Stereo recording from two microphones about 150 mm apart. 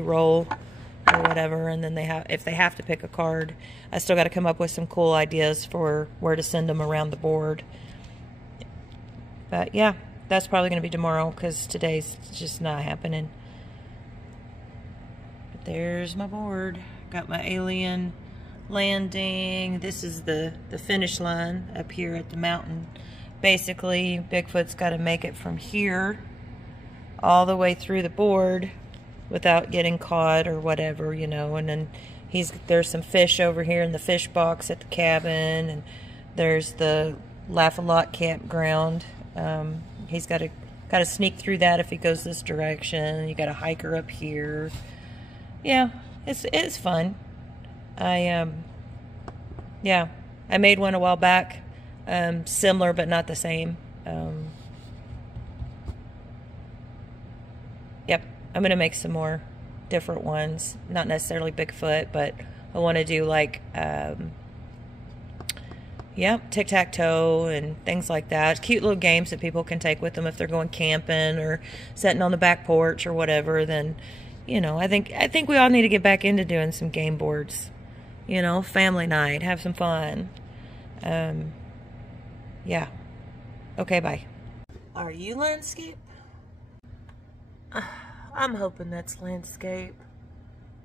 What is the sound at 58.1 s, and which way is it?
A man's voice, 5° right (ahead or behind).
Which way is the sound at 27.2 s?
Centre (ahead or behind).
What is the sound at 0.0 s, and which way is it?
Speech, centre (ahead or behind).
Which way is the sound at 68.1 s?
Centre (ahead or behind).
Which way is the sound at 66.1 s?
Centre (ahead or behind).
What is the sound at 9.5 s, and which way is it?
Speech, 5° right (ahead or behind).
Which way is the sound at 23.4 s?
Centre (ahead or behind).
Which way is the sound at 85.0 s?
40° right (ahead or behind).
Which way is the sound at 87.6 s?
10° left (ahead or behind).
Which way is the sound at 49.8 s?
5° right (ahead or behind).